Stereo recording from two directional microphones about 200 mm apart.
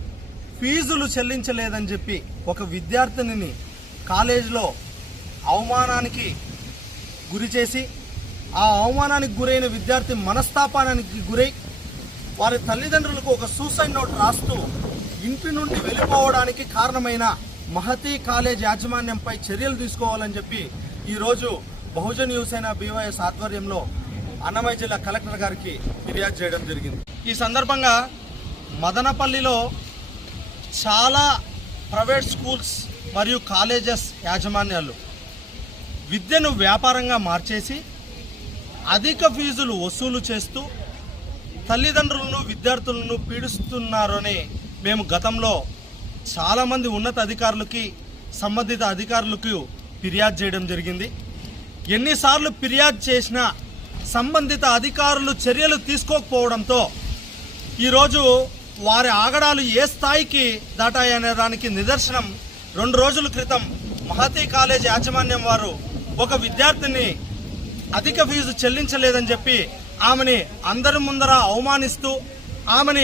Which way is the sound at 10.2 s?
5° right (ahead or behind).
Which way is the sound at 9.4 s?
20° right (ahead or behind).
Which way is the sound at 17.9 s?
25° right (ahead or behind).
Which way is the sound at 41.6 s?
15° right (ahead or behind).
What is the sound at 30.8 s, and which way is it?
Speech, 15° right (ahead or behind).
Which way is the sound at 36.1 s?
15° right (ahead or behind).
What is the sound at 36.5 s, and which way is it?
A man's voice, 15° right (ahead or behind).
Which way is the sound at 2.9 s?
10° right (ahead or behind).